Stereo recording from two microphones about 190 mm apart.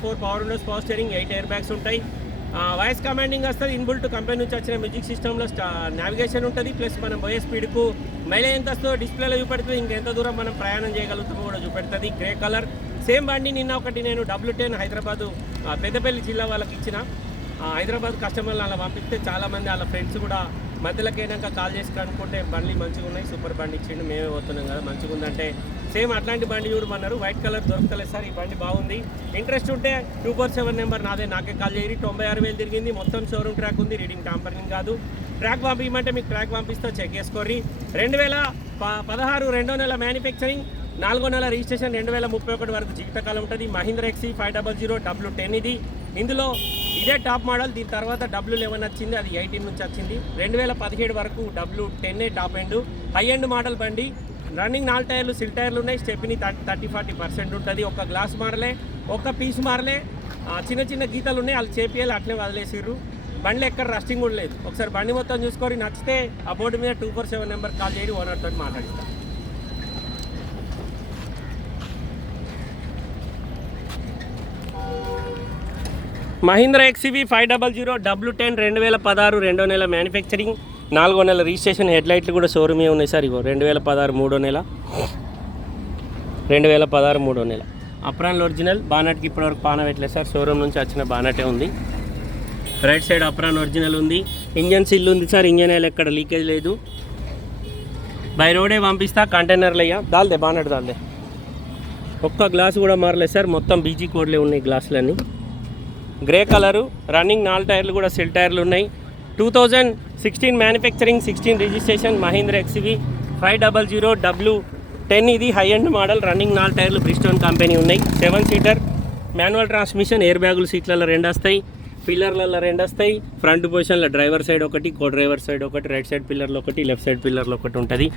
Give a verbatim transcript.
Four power Windows, power steering, eight air bags ఉంటాయి. Voice commanding వస్తుంది. Inbuilt company నుంచి వచ్చిన మ్యూజిక్ సిస్టంలో నావిగేషన్ ఉంటుంది. ప్లస్ మనం పోయే స్పీడ్కు మైలేజ్ ఎంత వస్తుందో డిస్ప్లేలో చూపెడుతుంది. ఇంకెంత దూరం మనం ప్రయాణం చేయగలుగుతామో కూడా చూపెడుతుంది. గ్రే కలర్ సేమ్ బండి నిన్న ఒకటి నేను డబ్ల్యూ టెన్ హైదరాబాదు పెద్దపల్లి జిల్లా వాళ్ళకి ఇచ్చిన. హైదరాబాద్ కస్టమర్లు అలా పంపిస్తే చాలామంది వాళ్ళ ఫ్రెండ్స్ కూడా మధ్యలోకి అయినాక కాల్ చేసి కనుక్కుంటే బండ్లు మంచిగా ఉన్నాయి, సూపర్ బండి ఇచ్చిండు, మేమే పోతున్నాం కదా మంచిగా ఉందంటే సేమ్ అట్లాంటి బండి చూడమన్నారు. వైట్ కలర్ దొరకలేదు సార్, ఈ బండి బాగుంది, ఇంట్రెస్ట్ ఉంటే టూ ఫోర్ సెవెన్ నెంబర్ నాదే, నాకే కాల్ చేయరి. తొంభై ఆరు వేలు తిరిగింది, మొత్తం షోరూమ్ ట్రాక్ ఉంది, రీడింగ్ టాంపరింగ్ కాదు. ట్రాక్ పంపించమంటే మీకు ట్రాక్ పంపిస్తా, చెక్ చేసుకోర్రి. రెండు వేల ప పదహారు రెండో నెల మ్యానుఫ్యాక్చరింగ్, నాలుగో నెల రిజిస్ట్రేషన్, రెండు వేల ముప్పై ఒకటి వరకు జీవితకాలం ఉంటుంది. Mahindra ఎక్సీ five double zero W ten ఇది. ఇందులో ఇదే టాప్ మోడల్. దీని తర్వాత డబ్ల్యూ లెవెన్ వచ్చింది, అది ఎయిటీన్ నుంచి వచ్చింది. రెండు వేల పదిహేడు వరకు W టెన్ఏ top end, high end model బండి. రన్నింగ్ నాలుగు టైర్లు, సిల్ టైర్లు ఉన్నాయి. Stepney thirty thirty forty percent ఉంటుంది. ఒక గ్లాస్ మారలే, ఒక పీస్ మారలే, చిన్న చిన్న గీతలు ఉన్నాయి, వాళ్ళు చేపియాలి, అట్లే వదిలేసిర్రు. బండ్లు ఎక్కడ రస్టింగ్ కూడా లేదు. ఒకసారి బండి మొత్తం చూసుకొని నచ్చితే ఆ బోర్డు మీద two four seven number call చేసి ఓనర్ తోటి మాట్లాడిస్తాను. Mahindra XUV five double zero W ten రెండు వేల పదహారు రెండో నెల మ్యానుఫ్యాక్చరింగ్, నాలుగో నెల రిజిస్ట్రేషన్. హెడ్లైట్లు కూడా షోరూమే ఉన్నాయి సార్. ఇగో రెండు వేల పదహారు మూడో నెల రెండు వేల పదహారు మూడో నెల అప్రాన్లు ఒరిజినల్. బానట్కి ఇప్పటివరకు పాన పెట్టలేదు సార్, షోరూమ్ నుంచి వచ్చిన బానటే ఉంది. రైట్ సైడ్ అప్రాన్ ఒరిజినల్ ఉంది. ఇంజన్ సిల్ ఉంది సార్, ఇంజన్ ఆయిల్ ఎక్కడ లీకేజ్ లేదు. బై రోడే పంపిస్తా, కంటైనర్లు అయ్యా దాల్దే బానట్ దాల్దే. ఒక్క గ్లాస్ కూడా మారలేదు సార్, మొత్తం బీజీ కోడ్లే ఉన్నాయి గ్లాసులన్నీ. గ్రే కలరు, రన్నింగ్ నాలుగు టైర్లు కూడా సిల్ టైర్లు ఉన్నాయి. Two thousand sixteen manufacturing, sixteen registration. Mahindra XUV five double zero W ten ఇది హై ఎండ్ మోడల్. రన్నింగ్ నాలుగు టైర్లు బ్రిస్టోన్ కంపెనీ ఉన్నాయి. Seven seater manual transmission, air బ్యాగులు సీట్లలో రెండు వస్తాయి, పిల్లర్లలో రెండు వస్తాయి. ఫ్రంట్ పొజిషన్లో డ్రైవర్ సైడ్ ఒకటి, కో డ్రైవర్ సైడ్ ఒకటి, రైట్ సైడ్ పిల్లర్లో ఒకటి, లెఫ్ట్ సైడ్ పిల్లర్లో ఒకటి ఉంటుంది.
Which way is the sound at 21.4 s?
15° left (ahead or behind).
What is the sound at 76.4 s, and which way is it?
Speech, 20° left (ahead or behind).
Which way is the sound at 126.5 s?
30° left (ahead or behind).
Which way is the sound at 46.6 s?
40° right (ahead or behind).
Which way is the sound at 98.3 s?
Centre (ahead or behind).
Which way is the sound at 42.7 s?
15° left (ahead or behind).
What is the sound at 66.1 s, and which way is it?
Speech, 10° left (ahead or behind).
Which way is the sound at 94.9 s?
30° left (ahead or behind).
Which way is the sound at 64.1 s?
15° left (ahead or behind).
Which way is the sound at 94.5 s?
15° left (ahead or behind).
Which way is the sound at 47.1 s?
15° left (ahead or behind).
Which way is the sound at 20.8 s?
15° left (ahead or behind).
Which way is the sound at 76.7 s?
Centre (ahead or behind).